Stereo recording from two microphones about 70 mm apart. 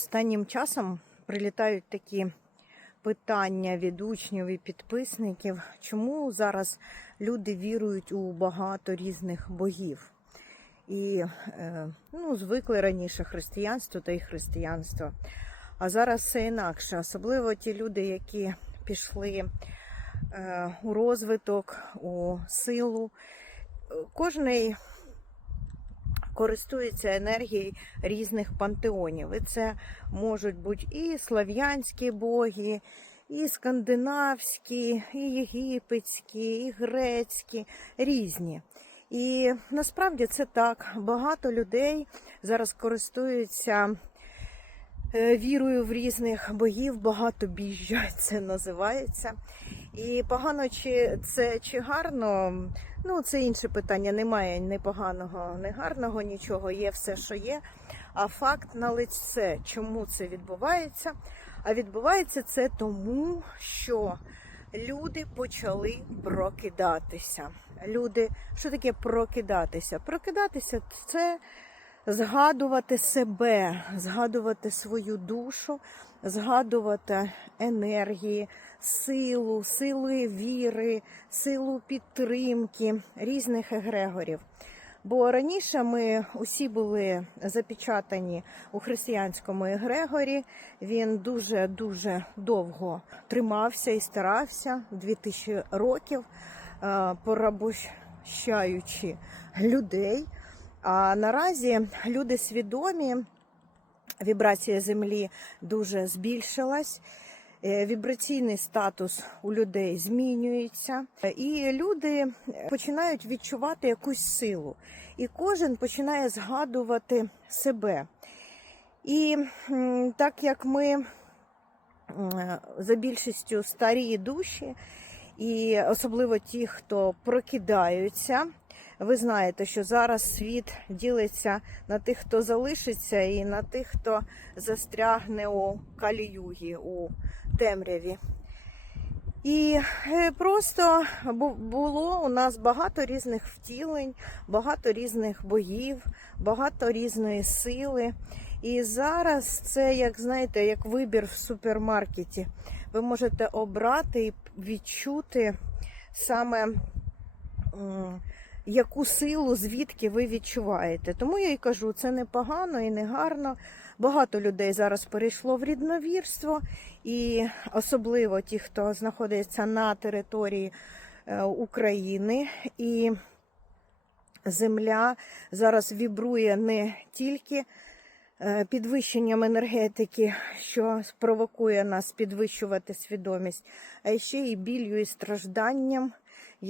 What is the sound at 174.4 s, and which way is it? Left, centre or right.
Speech, right.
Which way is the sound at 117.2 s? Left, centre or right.
Right.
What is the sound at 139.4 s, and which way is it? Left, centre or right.
Speech, right.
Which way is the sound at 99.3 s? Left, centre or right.
Right.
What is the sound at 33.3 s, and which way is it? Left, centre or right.
Speech, right.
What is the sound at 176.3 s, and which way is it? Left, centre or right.
Speech, right.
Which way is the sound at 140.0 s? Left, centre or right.
Right.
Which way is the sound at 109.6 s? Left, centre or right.
Right.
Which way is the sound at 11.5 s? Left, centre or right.
Right.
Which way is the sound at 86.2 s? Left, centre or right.
Right.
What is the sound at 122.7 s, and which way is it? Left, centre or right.
Speech, right.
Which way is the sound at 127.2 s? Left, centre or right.
Right.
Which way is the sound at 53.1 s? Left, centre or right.
Right.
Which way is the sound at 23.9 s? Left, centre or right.
Right.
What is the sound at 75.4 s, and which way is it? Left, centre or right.
Speech, right.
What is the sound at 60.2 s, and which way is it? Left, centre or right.
Speech, right.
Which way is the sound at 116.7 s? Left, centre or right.
Right.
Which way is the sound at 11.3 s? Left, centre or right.
Right.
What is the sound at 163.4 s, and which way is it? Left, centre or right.
Speech, right.